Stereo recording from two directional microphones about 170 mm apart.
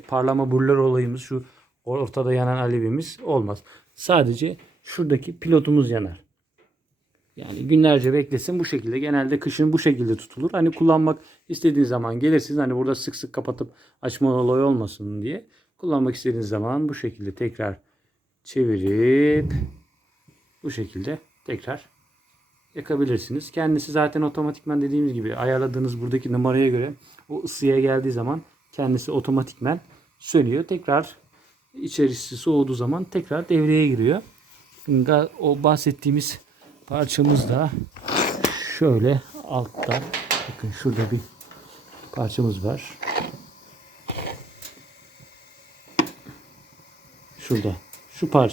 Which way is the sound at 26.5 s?
20° right (ahead or behind).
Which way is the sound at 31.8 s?
Centre (ahead or behind).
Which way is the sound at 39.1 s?
35° right (ahead or behind).